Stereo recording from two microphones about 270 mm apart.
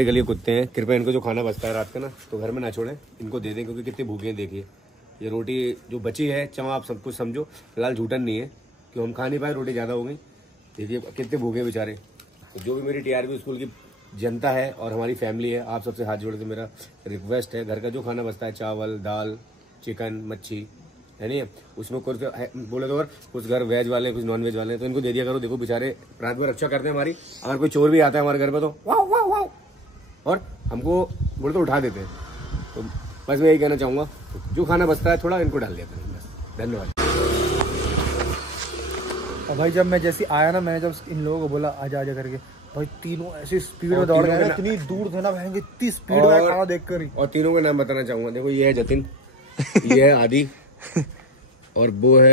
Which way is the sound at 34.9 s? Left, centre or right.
Centre.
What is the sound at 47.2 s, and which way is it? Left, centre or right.
Speech, right.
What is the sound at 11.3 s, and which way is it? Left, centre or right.
Speech, centre.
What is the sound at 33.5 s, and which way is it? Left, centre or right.
Speech, centre.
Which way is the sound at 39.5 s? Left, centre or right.
Centre.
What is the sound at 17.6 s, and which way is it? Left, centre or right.
Speech, centre.